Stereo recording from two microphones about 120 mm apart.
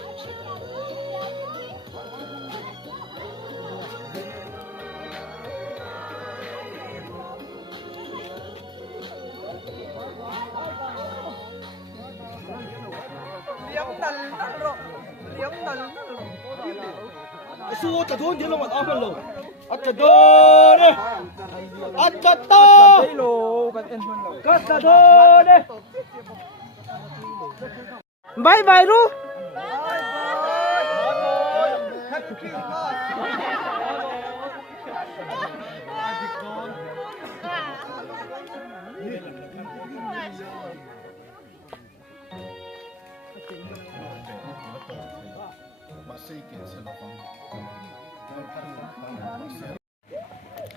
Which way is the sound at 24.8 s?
90° left.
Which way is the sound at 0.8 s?
45° right (ahead or behind).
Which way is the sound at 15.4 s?
15° right (ahead or behind).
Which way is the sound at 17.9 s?
65° left (ahead or behind).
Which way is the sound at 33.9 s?
15° right (ahead or behind).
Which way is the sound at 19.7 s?
65° left (ahead or behind).